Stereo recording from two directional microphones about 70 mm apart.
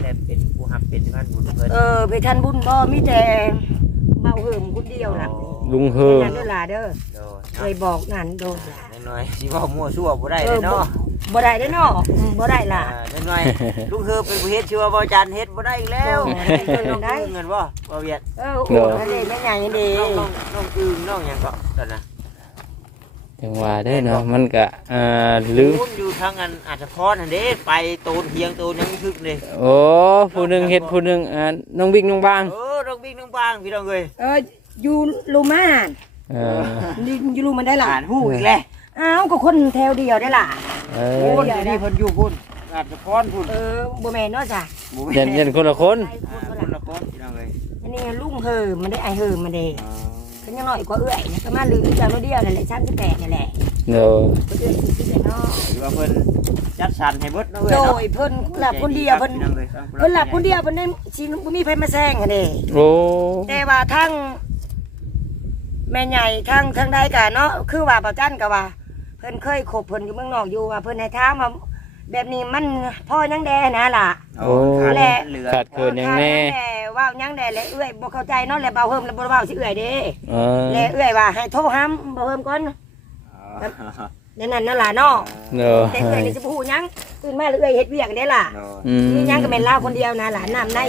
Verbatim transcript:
แต่เป็นผู้รับเป็นท่านบุญเพิ่นเออไปท่านบุญบ่มีแต่เบาเหิมคนเดียวน่ะลุงเฮิมนั่นเด้อล่ะเด้อเคยบอกนั่นโดนน้อยๆสิว่ามั่วซั่วบ่ได้เด้เนาะบ่ได้เด้เนาะบ่ได้ล่ะน้อยๆลุงเฮิมเป็นผู้เฮ็ดชื่อว่าบ่จันเฮ็ดบ่ได้อีกแล้วได้เงินบ่บ่เวียดเออโอ้อันนี้แม่ใหญ่นี่น้องน้องอึ้งน้องหยังก็ตอนน่ะจังว่าได้เนาะมันก็อ่าลืมอยู่ทางอันอาจจะพรนั่นเด้ไปโตนเฮียงโตนยังคึกเลยโอ้ผู้นึงเฮ็ดผู้นึงอ่าน้องบิ๊กน้องบางเออน้องบิ๊กน้องบางพี่น้องเอ้ยเอออยู่ลูมาเอออยู่ลูมันได้หลานฮู้อีกแล้วอ้าวก็คนแถวเดียวได้ล่ะเออคนนี่เพิ่นอยู่พุ่นอาจจะพรพุ่นเออบ่แม่นเนาะจ้ะเห็นเห็นคนละคนคนละคนพี่น้องเอ้ยอันนี้ลุงเฮิมมันได้ไอเฮิมมันเด้เพิ่นยังน้อยกว่าเอื้อยนะก็มาลืมจังเดียวนั่นแหละสามสิบแปดนั่นแหละเนาะเพิ่นสิได้เนาะหรือว่าเพิ่นจัดสรรให้เบิดเนาะเอ้ยเนาะโดยเพิ่นหลับคนเดียวเพิ่นเพิ่นหลับคนเดียวเพิ่นได้สิบ่มีไผมาแซงหั่นเด้โอ้แต่ว่าทั้งแม่ใหญ่ทั้งทั้งได้กันเนาะคือว่าประจันก็ว่าเพิ่นเคยคบเพิ่นอยู่เมืองนอกอยู่ว่าเพิ่นให้ถามว่าแบบนี้มันพ่อยังแดนะล่ะโอ้แหละขาดเกินยังแน่ว่ายังแดและเอื้อยบ่เข้าใจเนาะและเบาเพิ่มและบ่เบาสิเอื้อยเด้เออและเอื้อยว่าให้โทรหาเบาเพิ่มก่อนนั่นนั่นนั่นล่ะเนาะเนาะแต่เอื้อยนี่สิบ่ฮู้หยังตื่นมาเอื้อยเฮ็ดเวียกได้ล่ะมีหยังก็แม่นลาวคนเดียวนะหลานน้ำใน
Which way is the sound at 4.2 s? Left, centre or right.
Left.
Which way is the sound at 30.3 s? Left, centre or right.
Centre.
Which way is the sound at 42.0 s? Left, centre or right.
Centre.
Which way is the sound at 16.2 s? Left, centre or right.
Centre.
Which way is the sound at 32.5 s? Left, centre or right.
Centre.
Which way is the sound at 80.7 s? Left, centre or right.
Centre.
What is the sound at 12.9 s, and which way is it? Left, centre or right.
Speech, right.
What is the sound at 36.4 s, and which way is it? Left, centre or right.
Speech, right.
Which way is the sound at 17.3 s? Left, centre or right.
Right.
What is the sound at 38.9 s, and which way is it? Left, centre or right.
Speech, left.